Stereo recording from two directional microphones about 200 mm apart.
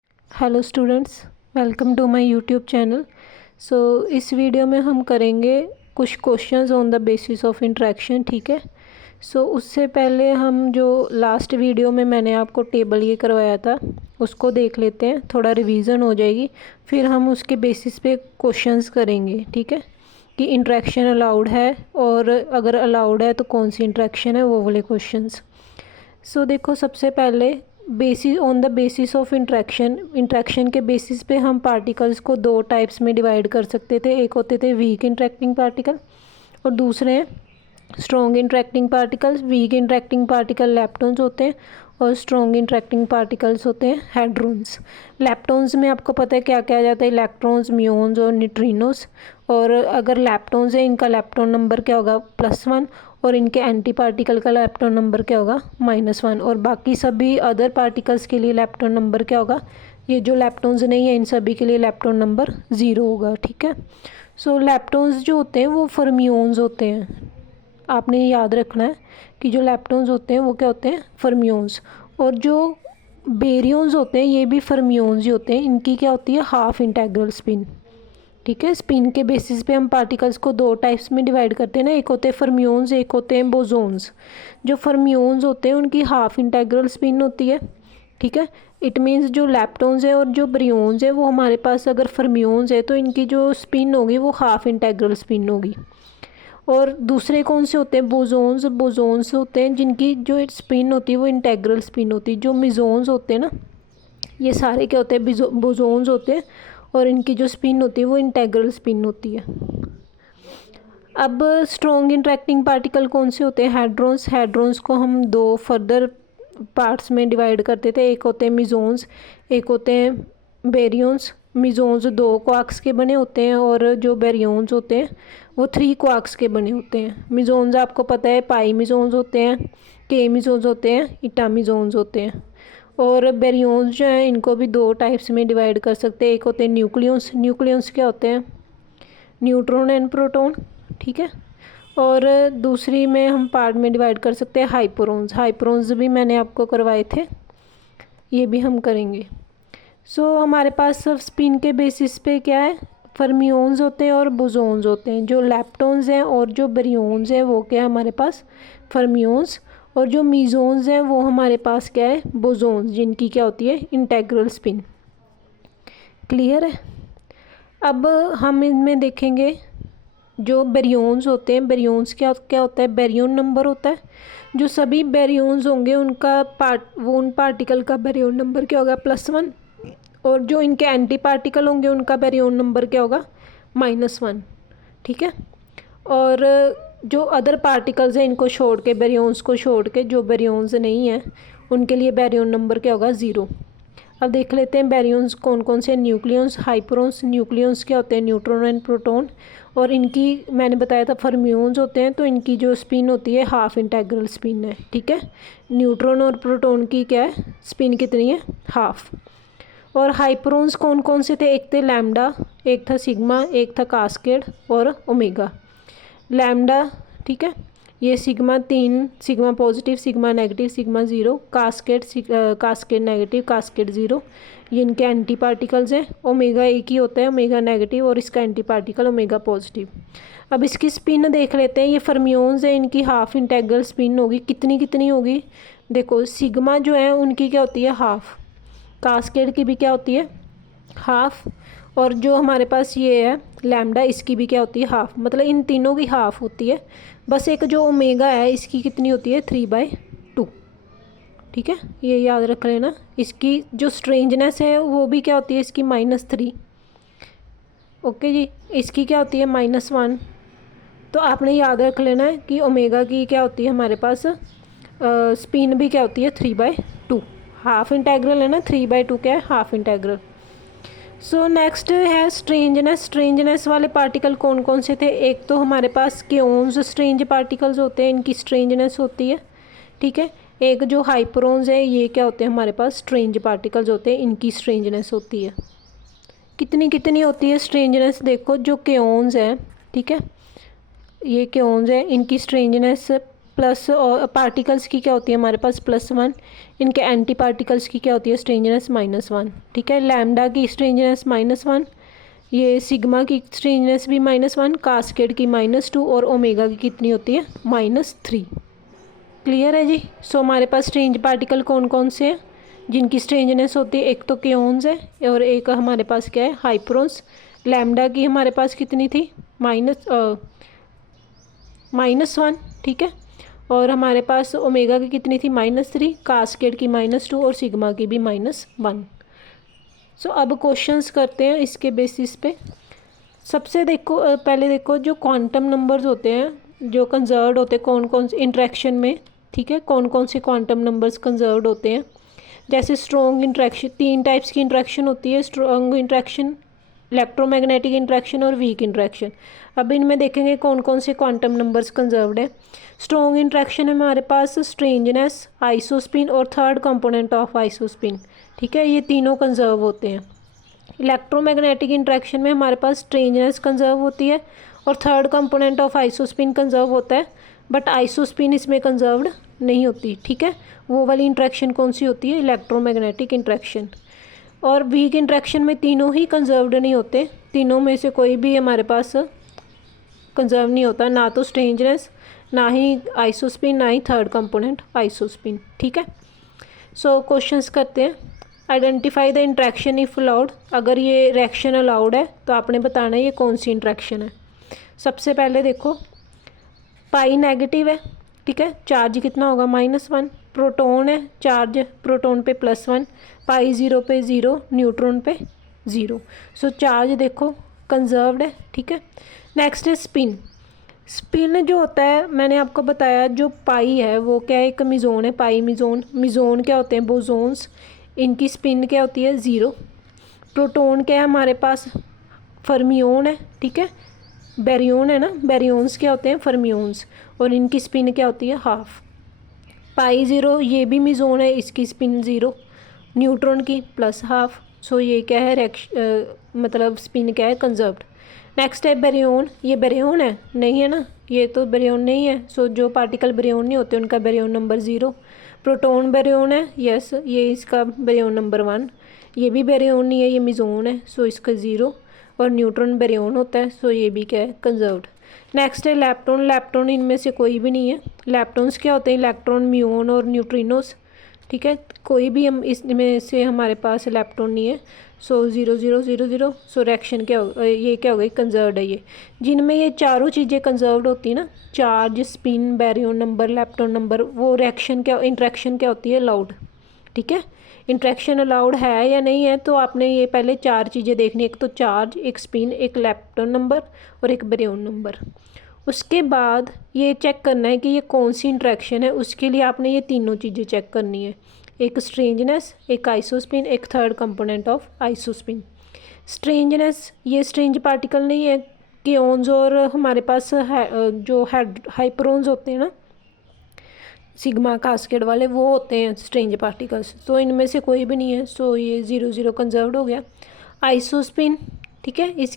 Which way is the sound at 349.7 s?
35° left (ahead or behind).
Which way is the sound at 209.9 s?
40° left (ahead or behind).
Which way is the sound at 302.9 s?
45° left (ahead or behind).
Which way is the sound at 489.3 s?
40° left (ahead or behind).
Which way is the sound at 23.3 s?
45° left (ahead or behind).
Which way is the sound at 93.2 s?
40° left (ahead or behind).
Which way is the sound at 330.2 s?
45° left (ahead or behind).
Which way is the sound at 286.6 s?
45° left (ahead or behind).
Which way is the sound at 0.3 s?
45° left (ahead or behind).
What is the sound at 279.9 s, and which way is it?
A woman's voice, 40° left (ahead or behind).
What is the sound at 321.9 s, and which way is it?
A woman's voice, 45° left (ahead or behind).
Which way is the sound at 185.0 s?
40° left (ahead or behind).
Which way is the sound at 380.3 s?
35° left (ahead or behind).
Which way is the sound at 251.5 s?
40° left (ahead or behind).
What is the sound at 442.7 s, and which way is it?
Speech, 40° left (ahead or behind).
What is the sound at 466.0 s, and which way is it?
A woman's voice, 40° left (ahead or behind).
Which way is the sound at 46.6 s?
45° left (ahead or behind).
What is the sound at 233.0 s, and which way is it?
A woman's voice, 45° left (ahead or behind).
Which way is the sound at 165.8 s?
45° left (ahead or behind).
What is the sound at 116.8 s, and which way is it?
Speech, 45° left (ahead or behind).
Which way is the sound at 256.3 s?
40° left (ahead or behind).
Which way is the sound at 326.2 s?
40° left (ahead or behind).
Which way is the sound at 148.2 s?
45° left (ahead or behind).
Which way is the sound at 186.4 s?
40° left (ahead or behind).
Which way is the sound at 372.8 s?
40° left (ahead or behind).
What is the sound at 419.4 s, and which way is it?
A woman's voice, 40° left (ahead or behind).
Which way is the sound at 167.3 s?
45° left (ahead or behind).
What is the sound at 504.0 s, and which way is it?
Speech, 45° left (ahead or behind).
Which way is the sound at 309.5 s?
45° left (ahead or behind).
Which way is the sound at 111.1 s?
45° left (ahead or behind).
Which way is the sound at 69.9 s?
40° left (ahead or behind).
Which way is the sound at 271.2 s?
40° left (ahead or behind).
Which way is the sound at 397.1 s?
40° left (ahead or behind).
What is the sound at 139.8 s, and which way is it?
A woman's voice, 40° left (ahead or behind).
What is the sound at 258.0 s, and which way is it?
Speech, 40° left (ahead or behind).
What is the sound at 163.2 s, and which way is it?
A woman's voice, 45° left (ahead or behind).